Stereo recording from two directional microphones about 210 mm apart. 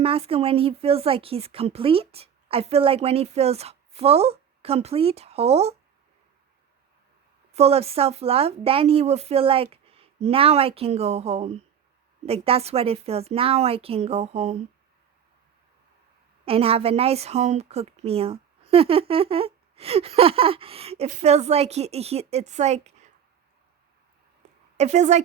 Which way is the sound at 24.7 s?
35° right (ahead or behind).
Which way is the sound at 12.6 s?
30° right (ahead or behind).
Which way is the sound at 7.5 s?
30° right (ahead or behind).